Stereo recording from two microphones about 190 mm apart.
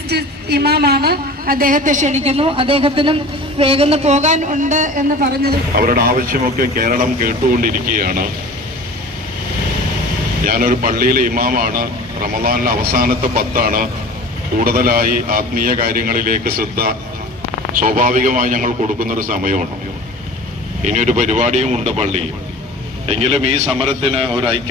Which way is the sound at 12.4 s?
50° right (ahead or behind).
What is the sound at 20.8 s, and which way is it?
A man's voice, 40° right (ahead or behind).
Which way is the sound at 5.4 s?
55° right (ahead or behind).